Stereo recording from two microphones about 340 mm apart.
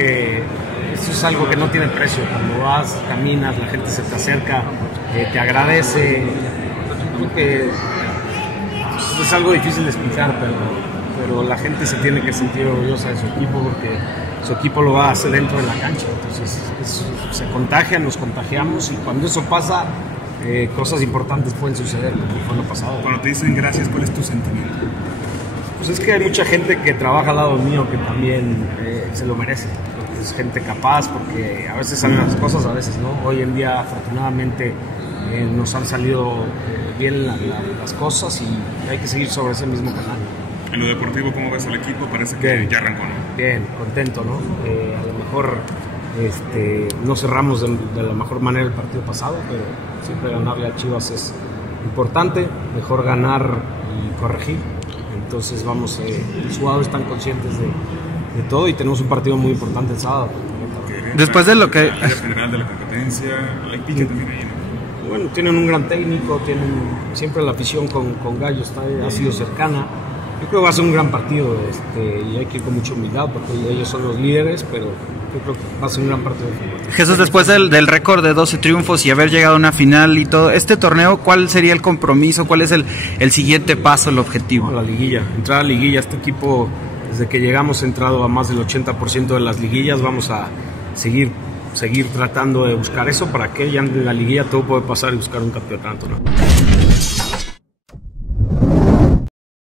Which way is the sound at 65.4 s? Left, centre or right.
Centre.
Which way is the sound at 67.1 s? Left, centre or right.
Centre.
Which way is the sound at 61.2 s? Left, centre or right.
Centre.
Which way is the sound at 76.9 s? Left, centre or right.
Centre.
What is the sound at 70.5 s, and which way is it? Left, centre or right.
Speech, centre.